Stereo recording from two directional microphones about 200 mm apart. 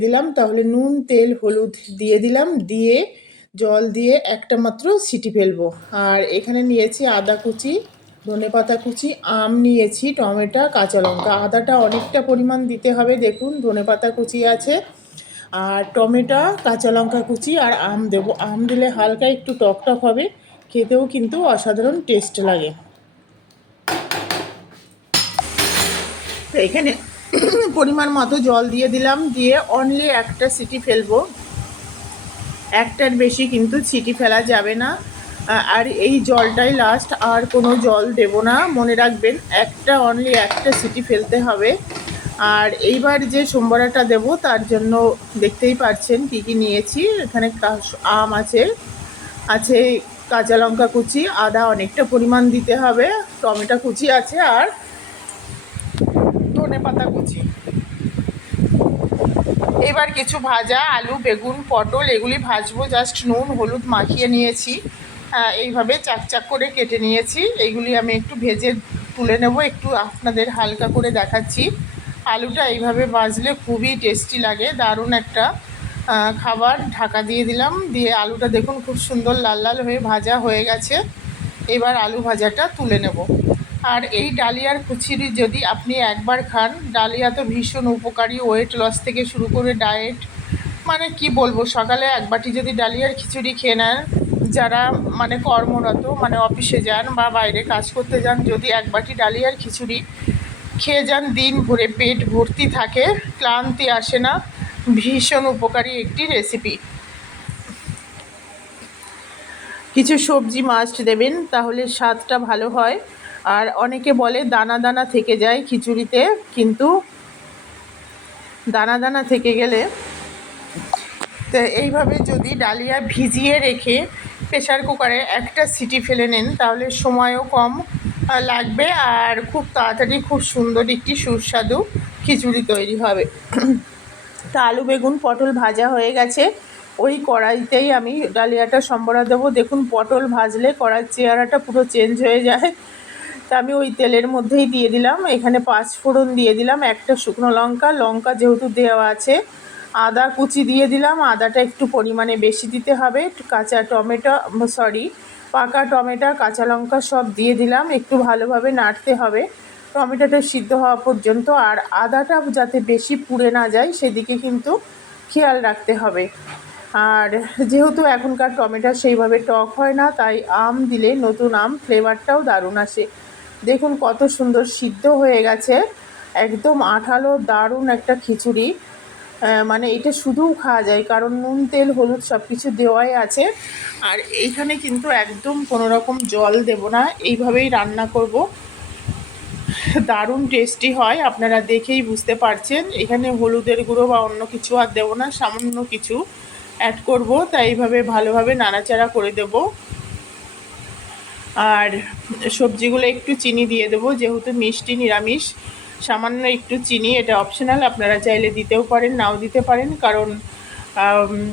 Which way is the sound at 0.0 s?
25° left (ahead or behind).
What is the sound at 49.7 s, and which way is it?
Speech, 10° left (ahead or behind).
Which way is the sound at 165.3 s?
15° left (ahead or behind).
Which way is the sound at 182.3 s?
20° left (ahead or behind).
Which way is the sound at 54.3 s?
15° left (ahead or behind).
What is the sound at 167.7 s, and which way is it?
Speech, 20° left (ahead or behind).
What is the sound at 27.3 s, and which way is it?
Speech, 20° left (ahead or behind).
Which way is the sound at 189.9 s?
Centre (ahead or behind).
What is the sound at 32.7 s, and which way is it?
Speech, 10° left (ahead or behind).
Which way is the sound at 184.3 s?
5° left (ahead or behind).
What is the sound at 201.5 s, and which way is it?
A woman's voice, 5° left (ahead or behind).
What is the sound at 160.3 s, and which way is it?
Speech, 15° left (ahead or behind).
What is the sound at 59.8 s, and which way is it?
Speech, 10° left (ahead or behind).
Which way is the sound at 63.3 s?
10° left (ahead or behind).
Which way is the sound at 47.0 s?
10° left (ahead or behind).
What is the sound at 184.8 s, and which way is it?
A woman's voice, 20° left (ahead or behind).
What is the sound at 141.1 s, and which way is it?
Speech, 5° left (ahead or behind).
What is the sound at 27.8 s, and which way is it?
Speech, 5° left (ahead or behind).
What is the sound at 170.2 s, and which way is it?
A woman's voice, 20° left (ahead or behind).